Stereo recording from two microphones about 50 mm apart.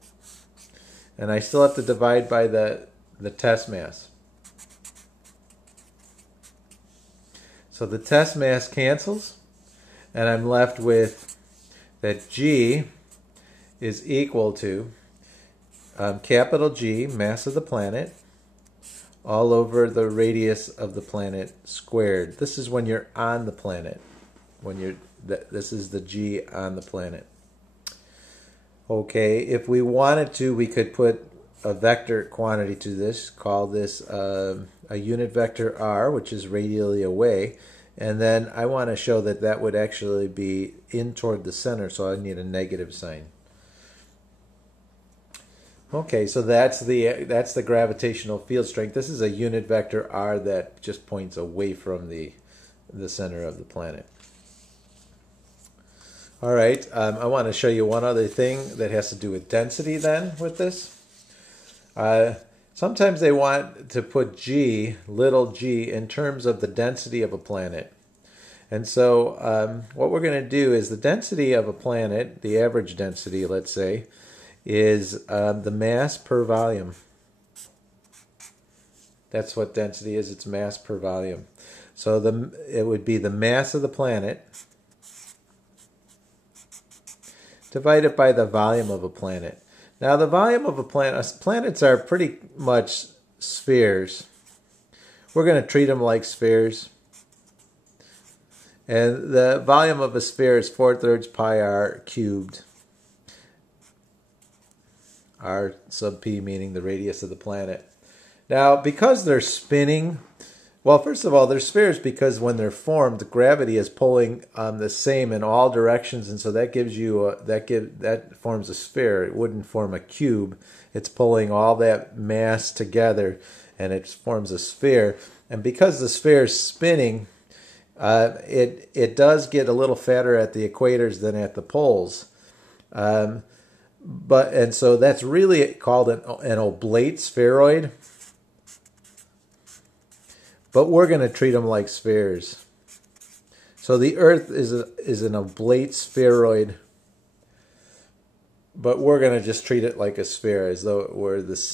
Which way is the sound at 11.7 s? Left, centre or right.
Right.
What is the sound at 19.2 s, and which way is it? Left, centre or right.
Speech, right.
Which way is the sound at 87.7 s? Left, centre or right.
Right.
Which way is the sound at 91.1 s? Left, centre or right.
Right.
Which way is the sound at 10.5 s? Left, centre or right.
Right.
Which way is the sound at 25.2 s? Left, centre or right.
Right.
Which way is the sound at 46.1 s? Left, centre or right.
Right.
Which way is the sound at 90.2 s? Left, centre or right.
Centre.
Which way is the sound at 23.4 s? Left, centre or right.
Right.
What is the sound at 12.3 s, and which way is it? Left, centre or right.
Speech, right.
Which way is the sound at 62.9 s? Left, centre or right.
Centre.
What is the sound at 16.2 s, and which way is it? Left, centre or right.
Speech, right.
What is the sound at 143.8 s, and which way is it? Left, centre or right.
Speech, right.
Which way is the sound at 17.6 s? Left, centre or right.
Centre.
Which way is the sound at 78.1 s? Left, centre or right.
Centre.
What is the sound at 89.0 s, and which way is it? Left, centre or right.
Speech, right.